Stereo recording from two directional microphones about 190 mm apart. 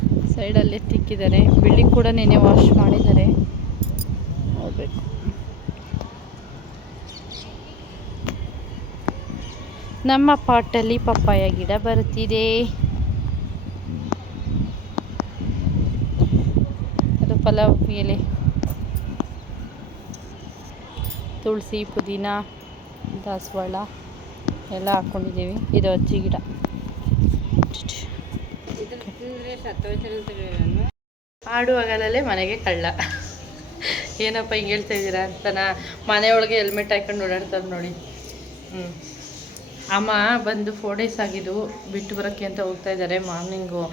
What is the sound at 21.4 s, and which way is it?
Speech, 5° right (ahead or behind).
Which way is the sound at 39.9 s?
Centre (ahead or behind).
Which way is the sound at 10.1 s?
Centre (ahead or behind).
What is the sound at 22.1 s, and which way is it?
Speech, 5° right (ahead or behind).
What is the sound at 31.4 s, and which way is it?
A woman's voice, 5° right (ahead or behind).